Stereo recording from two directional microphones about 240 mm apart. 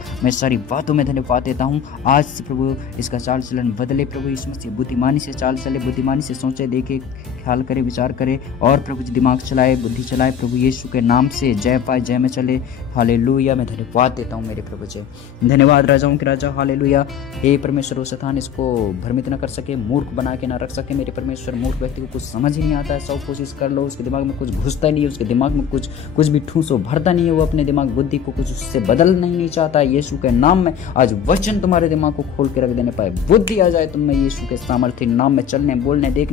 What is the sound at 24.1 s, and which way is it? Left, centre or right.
Speech, left.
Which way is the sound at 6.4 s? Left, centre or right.
Left.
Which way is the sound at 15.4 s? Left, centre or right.
Left.